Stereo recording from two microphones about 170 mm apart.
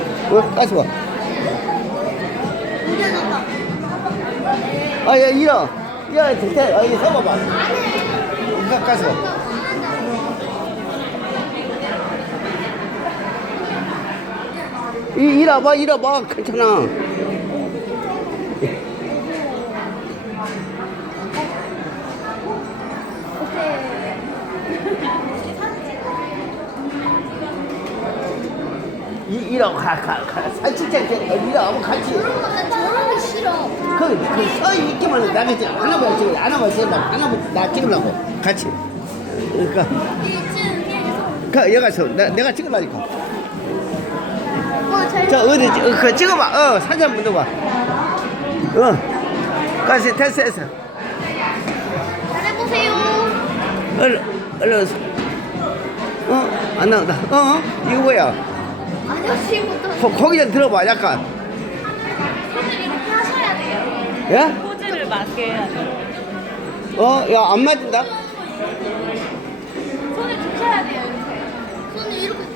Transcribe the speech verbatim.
왜 가지 마. 아, 야, 이러. 야, 대체, 아, 이거 서봐봐. 이거 가지 마. 이, 이러봐, 이러봐. 괜찮아. 이, 이러, 가, 가, 가. 살찌짱, 이러, 한번 같이. 나 저러기 싫어. 그, 그, 서 있기만 해. 나게 지금 하나만 찍어. 하나만 찍어. 하나만 나 찍으려고. 같이. 그러니까. 가, 여기서. 나, 내가 찍으려니까. 어, 잘 자, 어디, 어, 그, 찍어봐. 어, 사진 한번 넣어봐. 어. 가시, 됐어, 됐어. 잘해보세요. 얼른, 얼른. 어? 안 나온다. 어? 이거 뭐야? 아저씨부터 거기 좀 들어봐. 약간 포즈를 이렇게 하셔야 돼요. 예? 포즈를 맞게 해야 돼요. 어? 야, 안 맞는다? 손을 주셔야 돼요. 이렇게. 손을 이렇게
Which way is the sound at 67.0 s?
40° left (ahead or behind).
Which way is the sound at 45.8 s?
25° left (ahead or behind).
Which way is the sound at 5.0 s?
25° left (ahead or behind).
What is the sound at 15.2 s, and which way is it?
Speech, 25° left (ahead or behind).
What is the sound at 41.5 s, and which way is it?
Speech, 50° left (ahead or behind).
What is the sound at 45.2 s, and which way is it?
Speech, 45° left (ahead or behind).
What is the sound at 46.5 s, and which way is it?
Speech, 30° left (ahead or behind).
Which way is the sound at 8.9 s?
55° left (ahead or behind).